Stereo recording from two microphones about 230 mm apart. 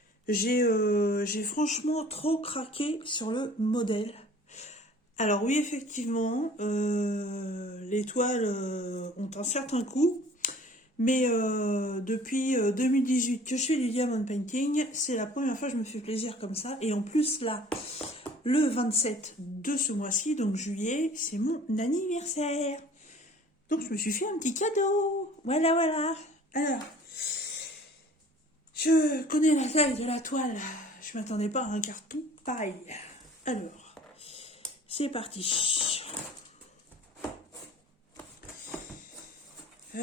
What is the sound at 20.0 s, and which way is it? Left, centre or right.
Speech, left.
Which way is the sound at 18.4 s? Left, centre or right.
Left.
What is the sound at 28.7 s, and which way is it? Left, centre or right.
Speech, left.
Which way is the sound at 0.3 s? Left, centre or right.
Left.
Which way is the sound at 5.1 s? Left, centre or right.
Left.